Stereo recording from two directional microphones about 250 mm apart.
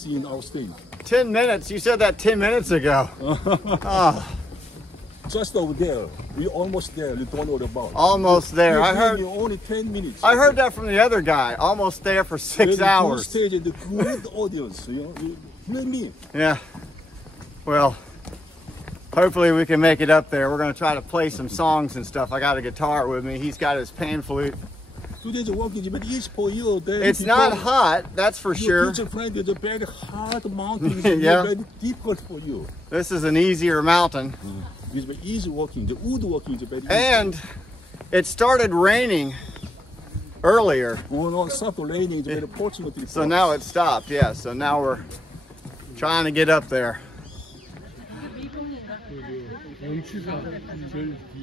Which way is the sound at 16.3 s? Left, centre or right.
Centre.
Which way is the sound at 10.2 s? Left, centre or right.
Centre.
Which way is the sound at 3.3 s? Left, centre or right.
Centre.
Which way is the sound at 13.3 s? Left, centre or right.
Centre.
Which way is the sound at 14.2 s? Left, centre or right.
Centre.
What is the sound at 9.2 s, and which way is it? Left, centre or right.
Speech, centre.